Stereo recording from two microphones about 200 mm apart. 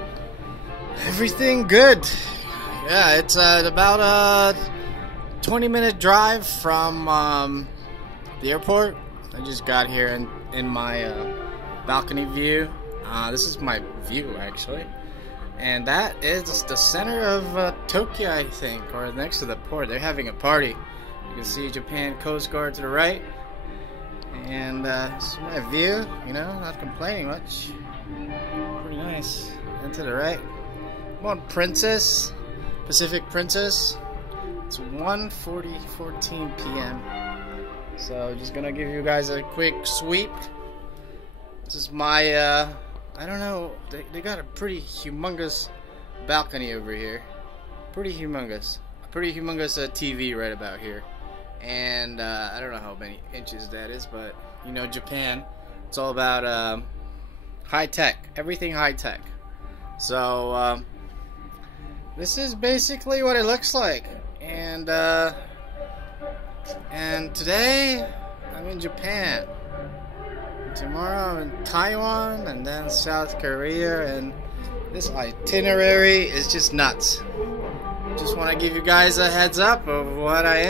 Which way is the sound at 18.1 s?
20° right (ahead or behind).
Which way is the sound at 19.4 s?
10° right (ahead or behind).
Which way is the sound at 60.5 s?
10° right (ahead or behind).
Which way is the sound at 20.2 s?
10° right (ahead or behind).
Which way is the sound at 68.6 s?
5° right (ahead or behind).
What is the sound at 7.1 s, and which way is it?
Music, 20° right (ahead or behind).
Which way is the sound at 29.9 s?
15° right (ahead or behind).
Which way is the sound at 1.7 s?
10° right (ahead or behind).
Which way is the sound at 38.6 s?
5° right (ahead or behind).